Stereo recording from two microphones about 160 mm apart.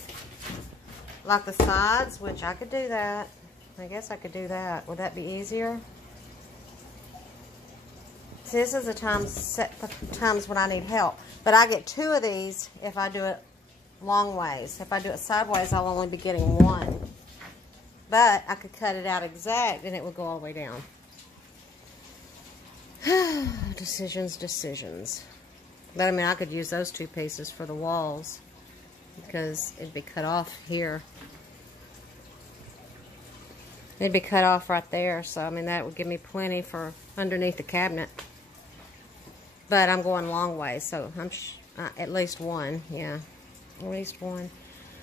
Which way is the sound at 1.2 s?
20° left (ahead or behind).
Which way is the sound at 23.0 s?
20° left (ahead or behind).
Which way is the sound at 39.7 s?
20° left (ahead or behind).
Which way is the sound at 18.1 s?
20° left (ahead or behind).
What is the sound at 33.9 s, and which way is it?
A woman's voice, 15° left (ahead or behind).